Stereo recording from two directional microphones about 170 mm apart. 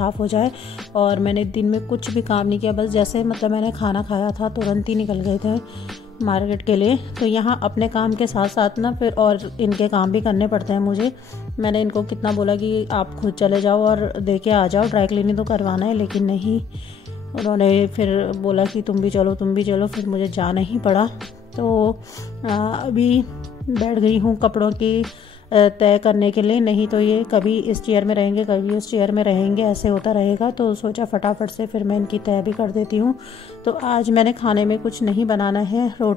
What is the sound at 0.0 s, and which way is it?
A woman's voice, 35° left (ahead or behind).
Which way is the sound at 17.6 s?
35° left (ahead or behind).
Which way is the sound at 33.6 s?
35° left (ahead or behind).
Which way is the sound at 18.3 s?
35° left (ahead or behind).